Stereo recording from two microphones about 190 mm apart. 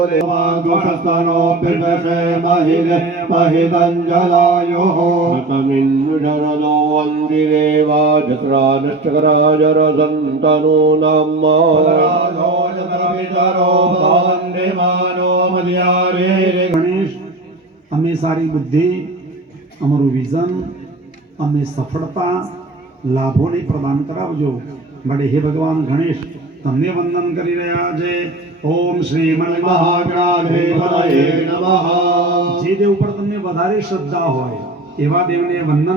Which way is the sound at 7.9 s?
65° right (ahead or behind).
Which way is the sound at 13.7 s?
70° right (ahead or behind).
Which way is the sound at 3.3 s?
40° right (ahead or behind).